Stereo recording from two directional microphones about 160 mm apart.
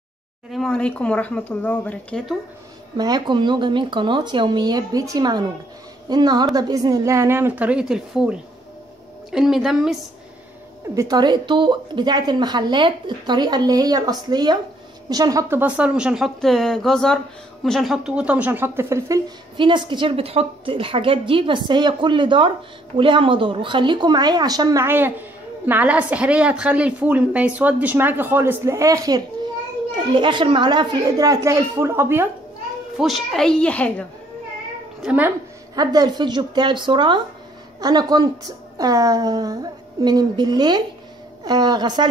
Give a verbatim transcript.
السلام عليكم ورحمة الله وبركاته. معاكم نوجة من قناة يوميات بيتي مع نوجة. النهاردة بإذن الله هنعمل طريقة الفول المدمس بطريقته بتاعة المحلات، الطريقة اللي هي الأصلية. مش هنحط بصل ومش هنحط جزر ومش هنحط قوطة ومش هنحط فلفل. في ناس كتير بتحط الحاجات دي، بس هي كل دار وليها مدار. وخليكم معايا عشان معايا معلقة سحرية هتخلي الفول ما يسودش معاكي خالص. لآخر لاخر معلقه في القدره هتلاقي الفول ابيض مفيهوش اي حاجه. تمام. هبدا الفيديو بتاعي بسرعه. انا كنت آه من بالليل آه غسلت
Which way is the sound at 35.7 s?
25° right (ahead or behind).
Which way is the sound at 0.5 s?
Centre (ahead or behind).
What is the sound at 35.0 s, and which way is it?
A woman's voice, 10° right (ahead or behind).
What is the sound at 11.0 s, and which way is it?
A woman's voice, 25° right (ahead or behind).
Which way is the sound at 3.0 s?
25° right (ahead or behind).